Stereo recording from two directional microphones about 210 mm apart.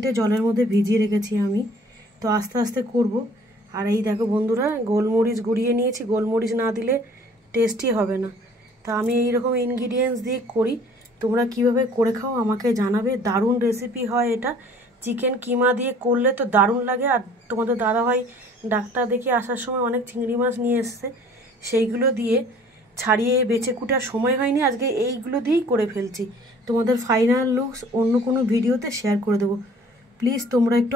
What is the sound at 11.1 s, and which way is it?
Speech, 15° right (ahead or behind).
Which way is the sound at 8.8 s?
15° right (ahead or behind).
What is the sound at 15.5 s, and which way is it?
Speech, 10° right (ahead or behind).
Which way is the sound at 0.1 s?
15° right (ahead or behind).